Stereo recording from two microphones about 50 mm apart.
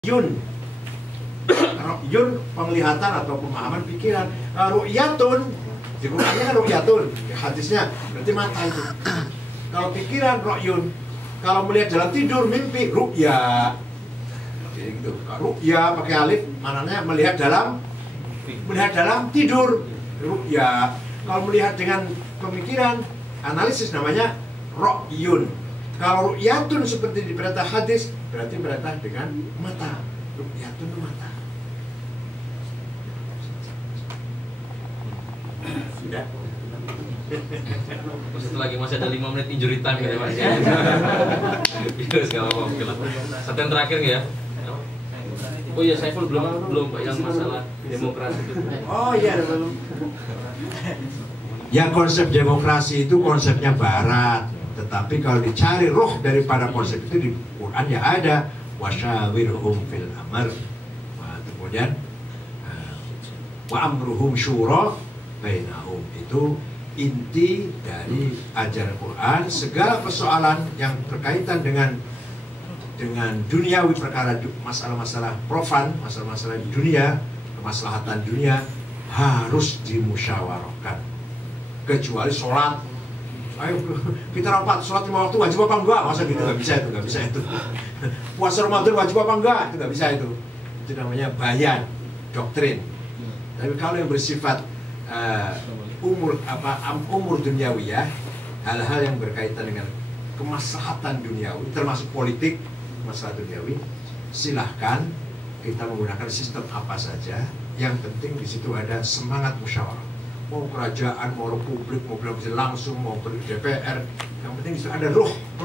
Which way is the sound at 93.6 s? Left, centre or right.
Centre.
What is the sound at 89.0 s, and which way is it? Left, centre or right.
A man's voice, centre.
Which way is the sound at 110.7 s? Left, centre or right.
Left.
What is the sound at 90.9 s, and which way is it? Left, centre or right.
A man's voice, centre.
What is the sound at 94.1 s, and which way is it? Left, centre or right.
A man's voice, left.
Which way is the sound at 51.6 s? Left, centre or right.
Left.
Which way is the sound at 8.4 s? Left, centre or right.
Centre.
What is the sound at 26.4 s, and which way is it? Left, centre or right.
A man's voice, left.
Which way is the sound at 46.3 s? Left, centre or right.
Centre.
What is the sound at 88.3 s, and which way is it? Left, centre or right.
Speech, left.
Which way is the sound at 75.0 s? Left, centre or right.
Left.